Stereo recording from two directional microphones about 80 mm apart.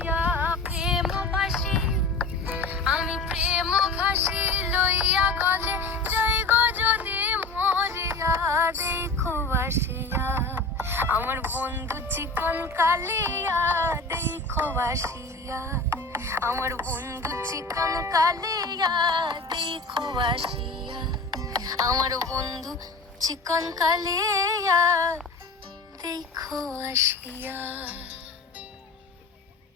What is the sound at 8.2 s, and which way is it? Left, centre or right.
Music, right.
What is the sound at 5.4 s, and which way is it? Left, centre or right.
Music, right.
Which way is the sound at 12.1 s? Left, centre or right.
Right.